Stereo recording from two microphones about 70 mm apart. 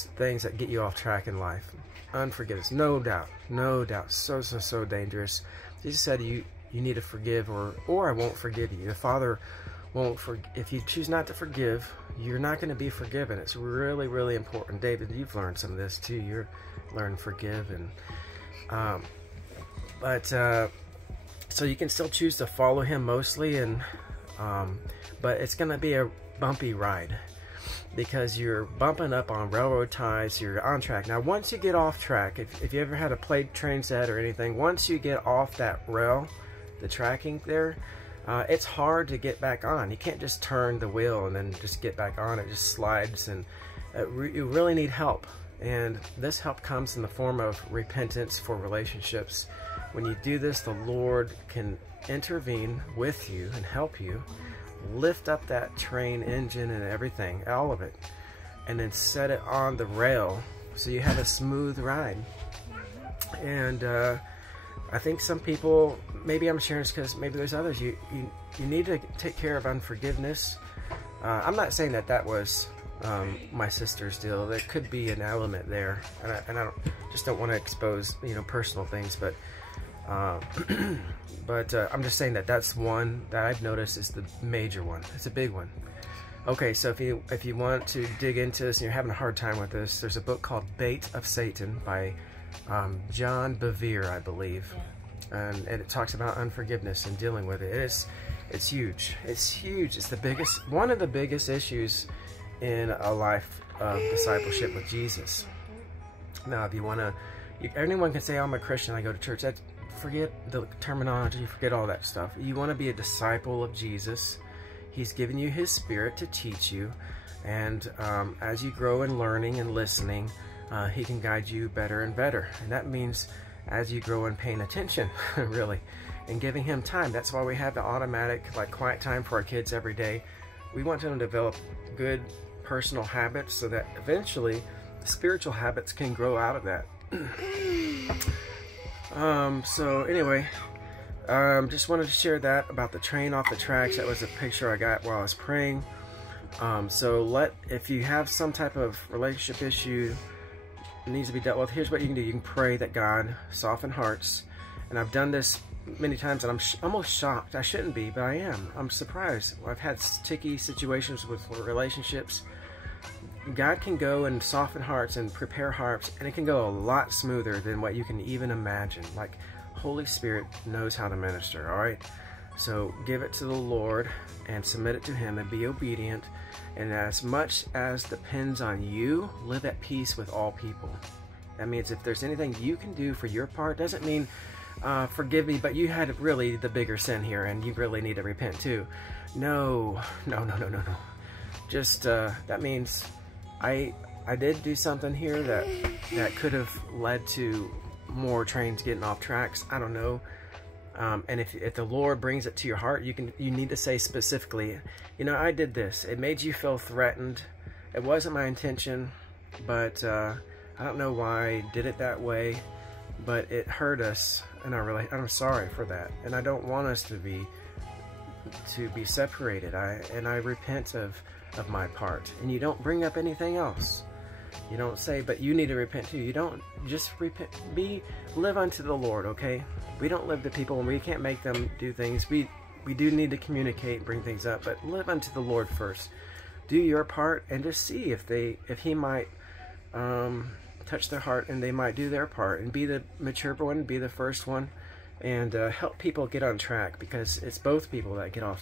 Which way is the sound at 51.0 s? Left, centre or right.
Right.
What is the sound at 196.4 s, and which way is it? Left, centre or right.
Speech, right.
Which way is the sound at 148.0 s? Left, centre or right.
Centre.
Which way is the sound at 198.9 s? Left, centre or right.
Centre.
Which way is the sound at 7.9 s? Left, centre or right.
Right.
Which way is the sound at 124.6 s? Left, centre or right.
Right.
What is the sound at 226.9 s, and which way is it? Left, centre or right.
Speech, right.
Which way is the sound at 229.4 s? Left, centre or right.
Right.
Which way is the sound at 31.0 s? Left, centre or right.
Centre.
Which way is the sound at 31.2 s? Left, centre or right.
Right.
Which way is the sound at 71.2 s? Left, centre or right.
Right.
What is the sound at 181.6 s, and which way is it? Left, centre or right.
Speech, right.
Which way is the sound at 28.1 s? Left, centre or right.
Right.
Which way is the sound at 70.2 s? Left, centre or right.
Right.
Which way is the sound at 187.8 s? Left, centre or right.
Right.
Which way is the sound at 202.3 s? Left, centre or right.
Right.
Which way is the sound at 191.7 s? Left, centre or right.
Right.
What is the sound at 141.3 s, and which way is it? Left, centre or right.
Speech, right.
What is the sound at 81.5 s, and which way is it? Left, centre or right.
Speech, right.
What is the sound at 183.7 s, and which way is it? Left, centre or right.
Speech, right.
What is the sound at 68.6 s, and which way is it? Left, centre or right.
Speech, right.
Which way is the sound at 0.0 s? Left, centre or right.
Right.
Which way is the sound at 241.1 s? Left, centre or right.
Centre.